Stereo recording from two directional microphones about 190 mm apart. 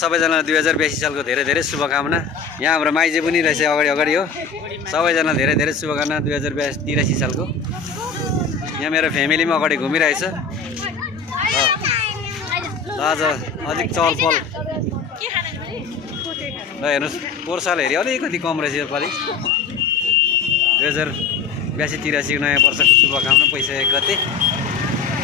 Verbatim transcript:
सबैजना दुई हजार बयासी सालको धेरै धेरै शुभकामना। यहाँ हाम्रो माइजे पनि रहेछ अगाडि अगाडि हो। सबैजना धेरै धेरै शुभकामना दुई हजार बयासी तिरासी सालको। यहाँ मेरो फ्यामिली पनि अगाडि घुमिरहेछ। आज अलिक चहल पहल ल हेर्नुहोस्, पोहोर साल हेरी अलिकति कम रहेछ योपालि। दुई हजार बयासी तिरासीको नयाँ वर्षको शुभकामना। पैसा एक गते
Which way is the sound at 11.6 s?
30° right (ahead or behind).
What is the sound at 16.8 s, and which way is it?
Speech, centre (ahead or behind).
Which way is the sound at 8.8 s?
Centre (ahead or behind).